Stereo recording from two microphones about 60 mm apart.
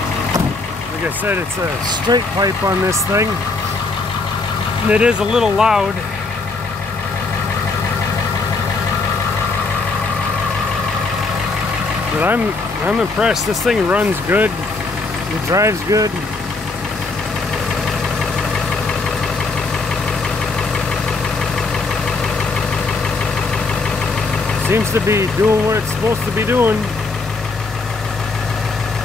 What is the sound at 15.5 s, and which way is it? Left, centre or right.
Speech, right.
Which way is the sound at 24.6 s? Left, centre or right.
Right.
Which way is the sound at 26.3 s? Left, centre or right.
Right.